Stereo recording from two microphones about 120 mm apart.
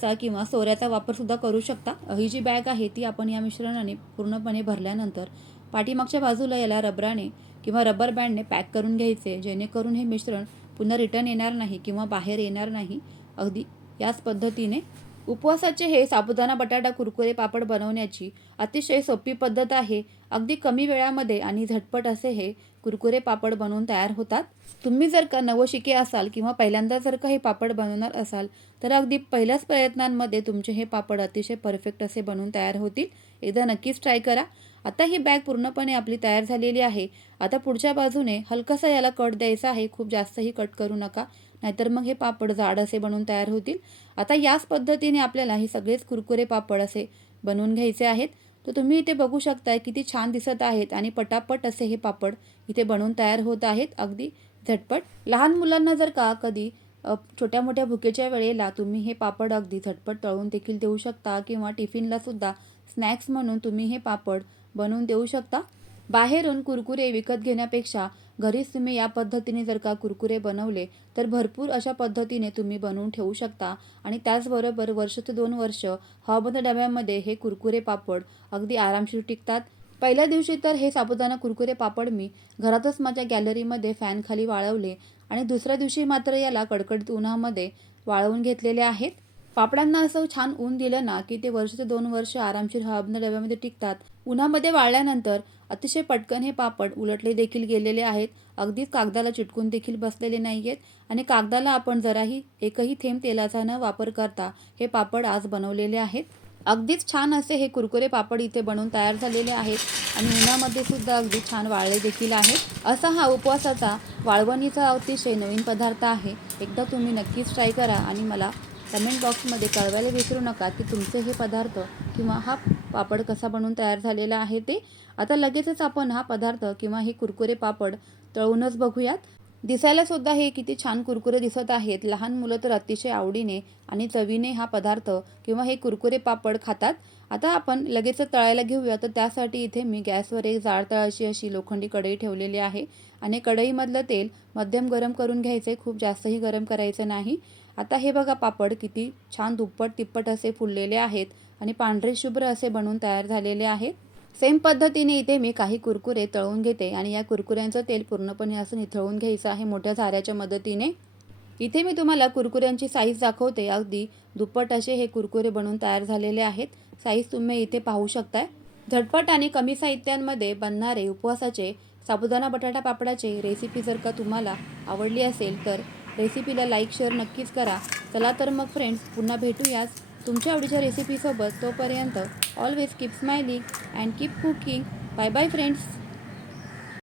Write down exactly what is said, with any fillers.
चा किंवा सोऱ्याचा वापरसुद्धा करू शकता। ही जी बॅग आहे ती आपण या मिश्रणाने पूर्णपणे भरल्यानंतर पाठीमागच्या बाजूला याला रबराने किंवा रबर बँडने पॅक करून घ्यायचे, जेणेकरून हे मिश्रण पुन्हा रिटर्न येणार नाही किंवा बाहेर येणार नाही। अगदी याच पद्धतीने उपवासाचे हे साबुदाणा बटाटा कुरकुरे पापड बनवण्याची अतिशय सोपी पद्धत आहे। अगदी कमी वेळामध्ये आणि झटपट असे हे कुरकुरे पापड बनवून तयार होतात। तुम्ही जर का नवशिके असाल किंवा पहिल्यांदा जर का हे पापड बनवणार असाल तर अगदी पहिल्याच प्रयत्नांमध्ये तुमचे हे पापड अतिशय परफेक्ट असे बनवून तयार होतील। एकदा नक्कीच ट्राय करा। आता ही बॅग पूर्णपणे आपली तयार झालेली आहे। आता पुढच्या बाजूने हलकासा याला कट द्यायचा आहे, खूप जास्तही कट करू नका, नाहीतर मग हे पापड जाड असे बनवून तयार होतील। आता याच पद्धतीने आपल्याला हे सगळेच कुरकुरे पापड असे बनवून घ्यायचे आहेत। तर तुम्ही इथे बघू शकताय किती छान दिसत आहेत आणि पटापट असे हे पापड इथे बनवून तयार होत आहेत, अगदी झटपट। लहान मुलांना जर का कधी छोट्या मोठ्या भुकेच्या वेळेला तुम्ही हे पापड अगदी झटपट तळून देखील देऊ शकता किंवा टिफिनला सुद्धा स्नॅक्स म्हणून तुम्ही हे पापड बनवून देऊ शकता। बाहेरून कुरकुरे विकत घेण्यापेक्षा घरीच तुम्ही या पद्धतीने जर का कुरकुरे बनवले तर भरपूर अशा पद्धतीने तुम्ही बनवून ठेवू शकता आणि त्याचबरोबर वर्ष ते दोन वर्ष हवाबंद डब्यामध्ये हे कुरकुरे पापड अगदी आरामशीर टिकतात। पहिल्या दिवशी तर हे साबुदाणा कुरकुरे पापड मी घरातच माझ्या गॅलरीमध्ये फॅन खाली वाळवले आणि दुसऱ्या दिवशी मात्र याला कडकडीत उन्हामध्ये वाळवून घेतलेले आहेत। पापडांना असं छान ऊन दिलं ना की ते वर्ष ते दोन वर्ष आरामशीर हवाबंद डब्यामध्ये टिकतात। उन्हामध्ये वाळल्यानंतर अतिशय पटकन हे पापड उलटले देखील गेलेले आहेत, अगदीच कागदाला चिटकून देखील बसलेले नाही आहेत आणि कागदाला आपण जराही एकही थेंब तेलाचा न वापर करता हे पापड आज बनवलेले आहेत। अगदीच छान असे हे कुरकुरे पापड इथे बनवून तयार झालेले आहेत आणि उन्हामध्ये सुद्धा अगदी छान वाळले देखील आहेत। असा हा उपवासाचा वाळवणीचा अतिशय नवीन पदार्थ आहे। एकदा तुम्ही नक्कीच ट्राय करा आणि मला कमेंट बॉक्समध्ये कळवायला विसरू नका की तुमचे हे पदार्थ किंवा हा पापड कसा बनवून तयार झालेला आहे ते। आता लगेचच आपण हा पदार्थ किंवा हे कुरकुरे पापड तळूनच बघूयात। दिसायला सुद्धा हे किती छान कुरकुरे दिसत आहेत। लहान मुलं तर अतिशय आवडीने आणि चवीने हा पदार्थ किंवा हे कुरकुरे पापड खातात। आता आपण लगेच तळायला घेऊया। तर त्यासाठी इथे मी गॅसवर एक जाड तळाची अशी लोखंडी कढई ठेवलेली आहे आणि कढईमधलं तेल मध्यम गरम करून घ्यायचे, खूप जास्तही गरम करायचं नाही। आता हे बघा पापड किती छान दुप्पट तिप्पट असे फुललेले आहेत आणि पांढरे शुभ्र असे बनवून तयार झालेले आहेत। सेम पद्धतीने इथे मी काही कुरकुरे तळून घेते आणि या कुरकुऱ्यांचं तेल पूर्णपणे असं निथळून घ्यायचं आहे मोठ्या झाऱ्याच्या मदतीने। इथे मी तुम्हाला कुरकुऱ्यांची साईज दाखवते, अगदी दुप्पट असे हे कुरकुरे बनवून तयार झालेले आहेत। साईज तुम्ही इथे पाहू शकताय। झटपट आणि कमी साहित्यांमध्ये बनणारे उपवासाचे साबुदाणा बटाटा पापडाचे रेसिपी जर का तुम्हाला आवडली असेल तर रेसिपीला लाईक शेअर नक्कीच करा। चला तर मग फ्रेंड्स, पुन्हा भेटूयाच तुमच्या आवडीच्या रेसिपीसोबत। तोपर्यंत always keep smiling and keep cooking. Bye bye friends.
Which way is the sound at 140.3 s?
40° right (ahead or behind).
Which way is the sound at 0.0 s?
55° right (ahead or behind).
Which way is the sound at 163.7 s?
40° right (ahead or behind).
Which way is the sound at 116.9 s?
40° right (ahead or behind).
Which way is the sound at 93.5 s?
45° right (ahead or behind).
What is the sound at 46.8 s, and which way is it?
A woman's voice, 50° right (ahead or behind).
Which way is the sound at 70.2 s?
40° right (ahead or behind).